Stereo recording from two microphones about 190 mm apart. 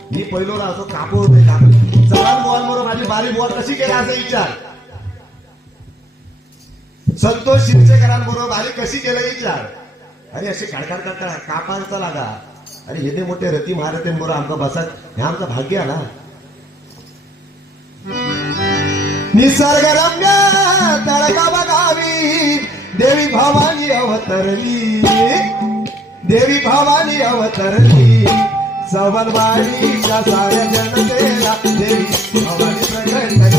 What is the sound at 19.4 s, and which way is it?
Music, 15° left (ahead or behind).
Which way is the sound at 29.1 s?
15° left (ahead or behind).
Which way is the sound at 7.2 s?
15° left (ahead or behind).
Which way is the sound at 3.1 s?
15° left (ahead or behind).